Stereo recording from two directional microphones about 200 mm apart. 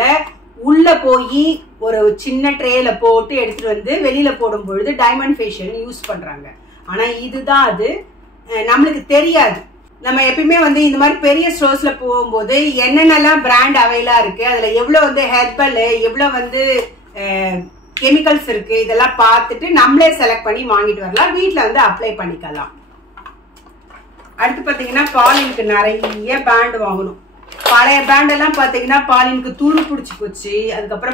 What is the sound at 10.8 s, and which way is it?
A man's voice, 20° left (ahead or behind).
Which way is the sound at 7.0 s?
20° left (ahead or behind).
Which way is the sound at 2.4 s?
15° left (ahead or behind).